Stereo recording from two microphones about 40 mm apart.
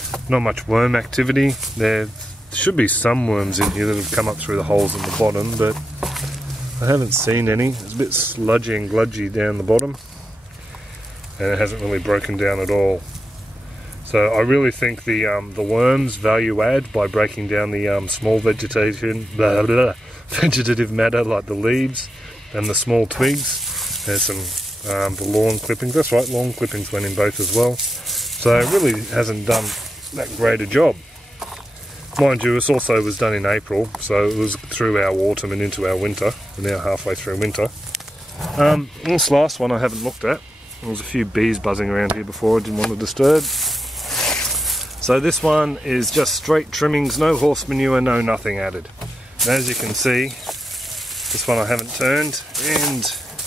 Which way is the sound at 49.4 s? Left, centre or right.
Centre.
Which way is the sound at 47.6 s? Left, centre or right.
Centre.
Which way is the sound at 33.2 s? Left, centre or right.
Centre.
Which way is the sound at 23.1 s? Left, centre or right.
Centre.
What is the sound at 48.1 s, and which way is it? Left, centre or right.
Speech, right.